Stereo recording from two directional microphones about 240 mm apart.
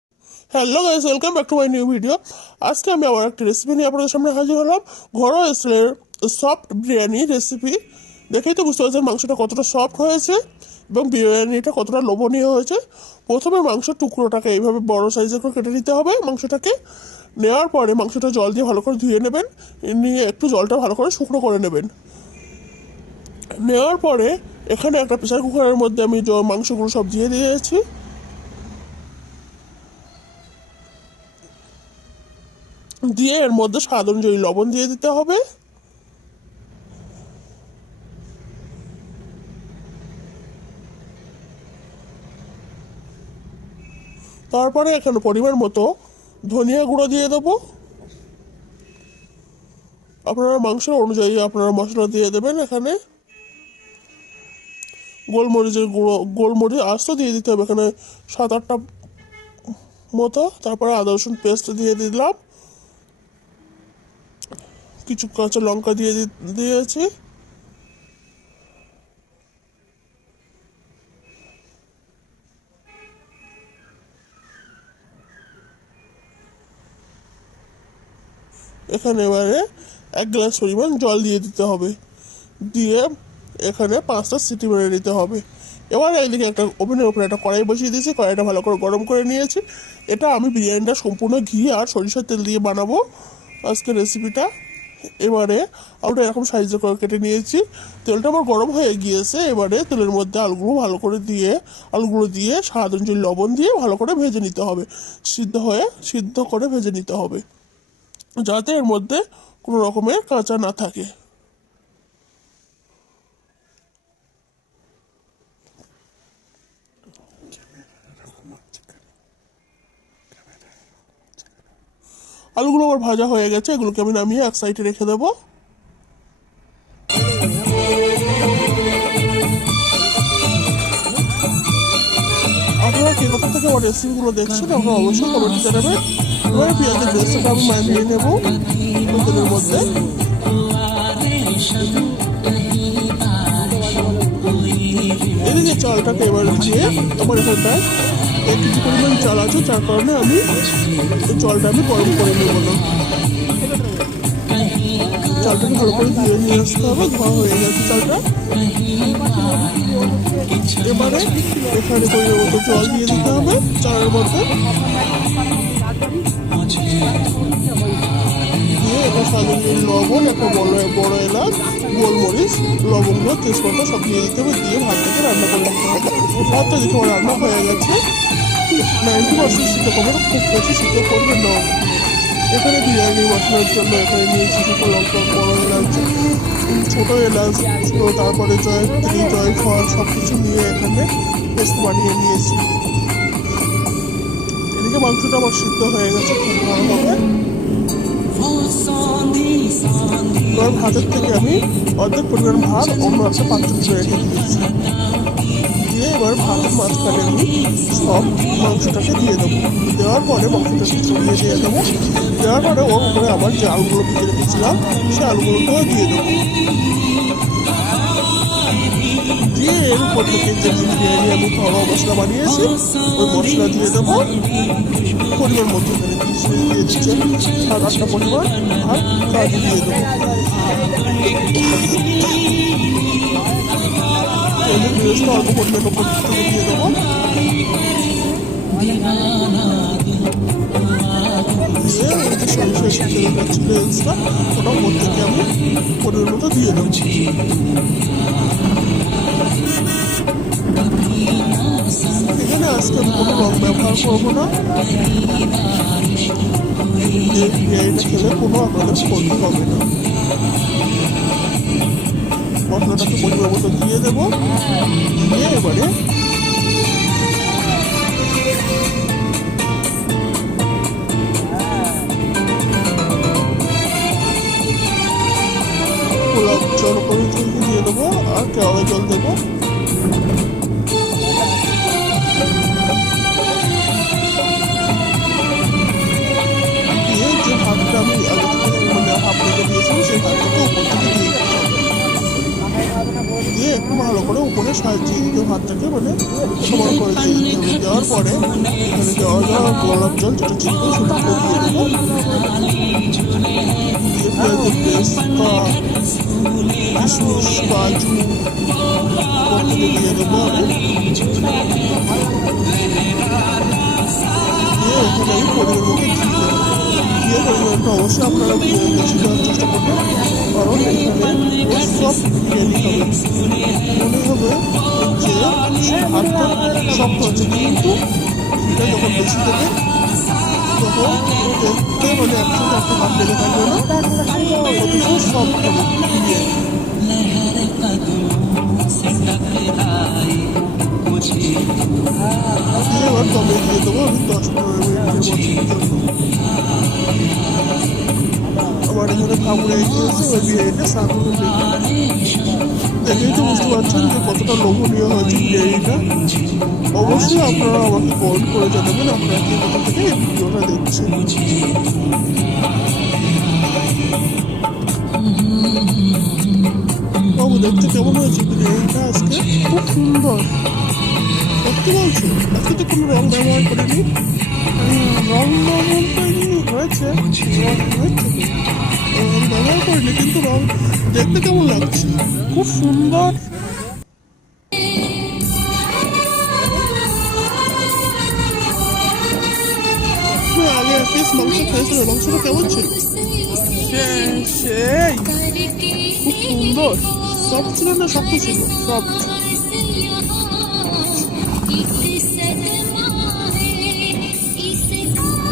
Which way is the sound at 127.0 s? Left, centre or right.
Left.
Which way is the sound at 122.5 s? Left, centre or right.
Left.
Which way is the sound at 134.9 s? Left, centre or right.
Left.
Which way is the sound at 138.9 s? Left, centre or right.
Left.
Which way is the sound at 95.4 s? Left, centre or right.
Left.